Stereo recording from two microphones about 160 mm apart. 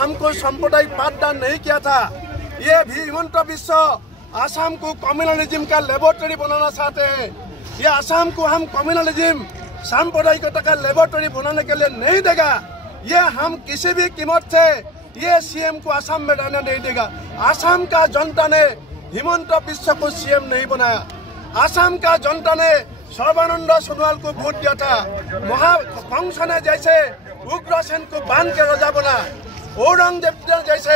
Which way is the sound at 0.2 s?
25° left (ahead or behind).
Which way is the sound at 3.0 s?
25° left (ahead or behind).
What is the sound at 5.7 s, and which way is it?
A man's voice, 30° left (ahead or behind).